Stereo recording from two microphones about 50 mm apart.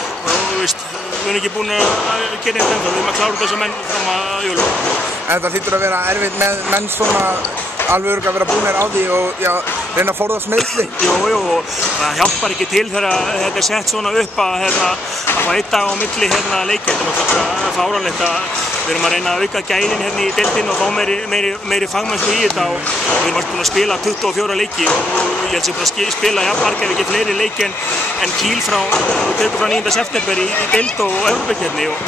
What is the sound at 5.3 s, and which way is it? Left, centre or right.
Speech, right.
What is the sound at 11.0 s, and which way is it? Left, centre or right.
Speech, centre.